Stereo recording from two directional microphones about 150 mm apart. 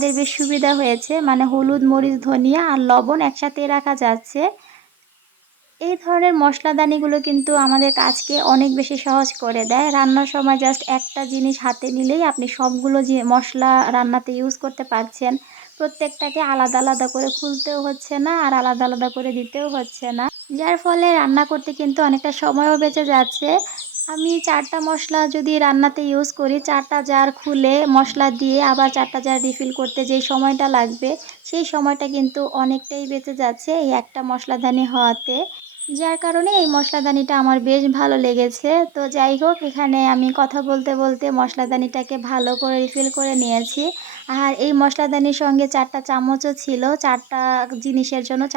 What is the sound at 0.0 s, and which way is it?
Speech, 35° right (ahead or behind).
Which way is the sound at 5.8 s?
35° right (ahead or behind).